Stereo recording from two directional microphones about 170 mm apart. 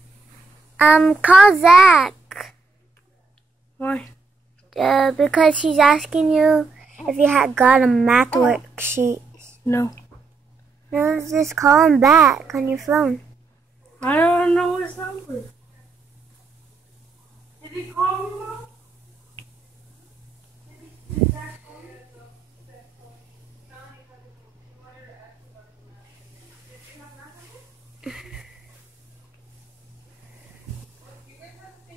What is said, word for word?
Um, call Zach. Why? Uh, because he's asking you if you had got a math oh. worksheet. No. No, just call him back on your phone. I don't know his number. Did he call me, Mom? Did Zach call me?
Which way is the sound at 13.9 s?
10° left (ahead or behind).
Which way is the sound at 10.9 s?
15° right (ahead or behind).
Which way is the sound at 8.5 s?
10° right (ahead or behind).